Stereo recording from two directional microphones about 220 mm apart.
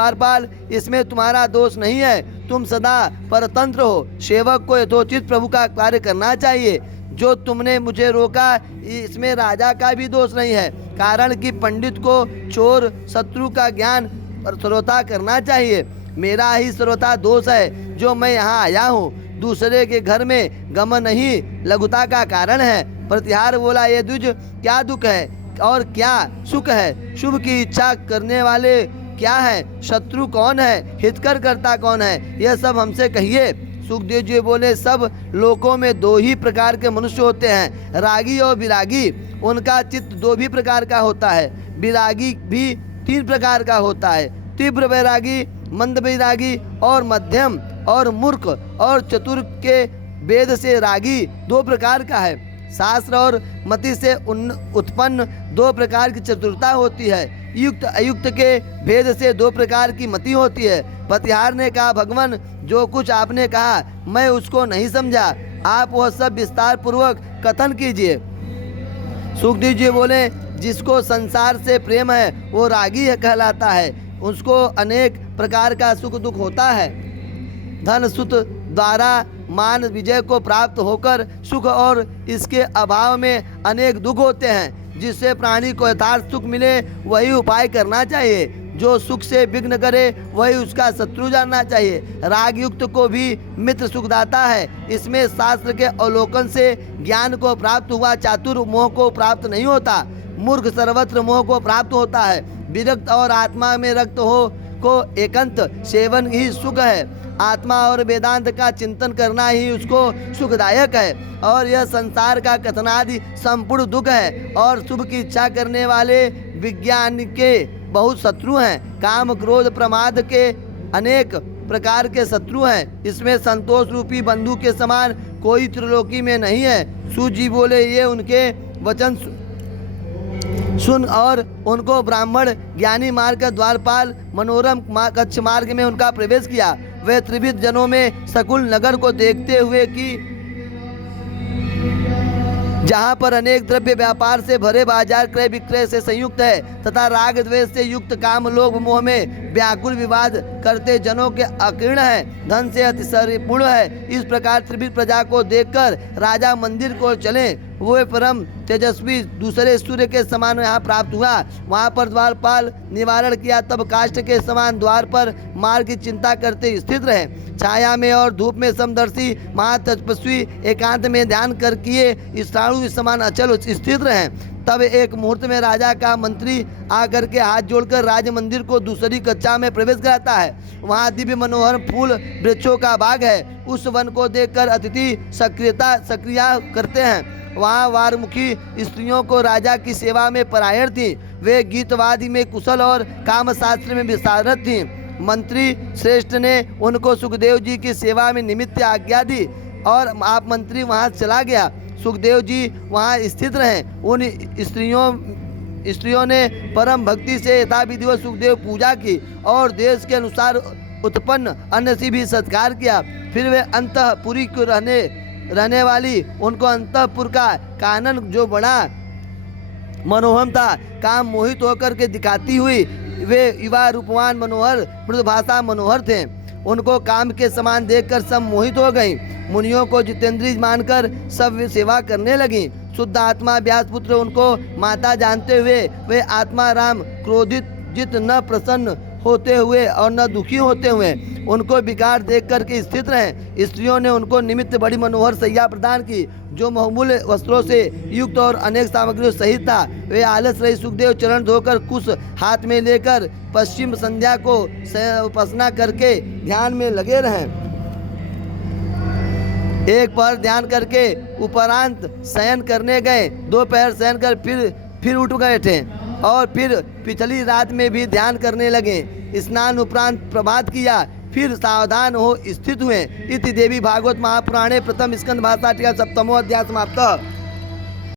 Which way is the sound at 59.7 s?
55° left (ahead or behind).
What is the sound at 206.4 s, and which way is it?
A man's voice, 60° left (ahead or behind).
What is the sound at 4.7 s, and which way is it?
Speech, 40° left (ahead or behind).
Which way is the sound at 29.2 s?
60° left (ahead or behind).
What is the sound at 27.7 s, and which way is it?
Speech, 60° left (ahead or behind).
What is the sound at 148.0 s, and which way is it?
Speech, 60° left (ahead or behind).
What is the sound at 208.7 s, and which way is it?
Speech, 60° left (ahead or behind).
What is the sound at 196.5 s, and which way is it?
A man's voice, 60° left (ahead or behind).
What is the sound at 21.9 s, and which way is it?
Speech, 65° left (ahead or behind).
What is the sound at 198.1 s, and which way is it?
A man's voice, 60° left (ahead or behind).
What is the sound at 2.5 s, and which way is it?
Speech, 55° left (ahead or behind).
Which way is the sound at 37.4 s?
60° left (ahead or behind).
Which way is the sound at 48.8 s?
40° left (ahead or behind).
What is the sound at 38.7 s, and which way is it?
Speech, 60° left (ahead or behind).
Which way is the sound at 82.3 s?
60° left (ahead or behind).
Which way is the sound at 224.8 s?
40° left (ahead or behind).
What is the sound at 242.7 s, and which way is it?
Speech, 35° left (ahead or behind).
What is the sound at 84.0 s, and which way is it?
Speech, 45° left (ahead or behind).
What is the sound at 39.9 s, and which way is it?
Speech, 40° left (ahead or behind).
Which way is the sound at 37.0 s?
40° left (ahead or behind).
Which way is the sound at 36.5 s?
60° left (ahead or behind).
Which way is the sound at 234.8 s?
60° left (ahead or behind).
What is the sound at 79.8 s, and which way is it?
Speech, 40° left (ahead or behind).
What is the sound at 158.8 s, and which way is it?
Speech, 60° left (ahead or behind).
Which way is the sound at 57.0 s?
65° left (ahead or behind).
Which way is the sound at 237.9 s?
40° left (ahead or behind).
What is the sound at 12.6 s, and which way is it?
A man's voice, 50° left (ahead or behind).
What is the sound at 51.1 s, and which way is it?
Speech, 60° left (ahead or behind).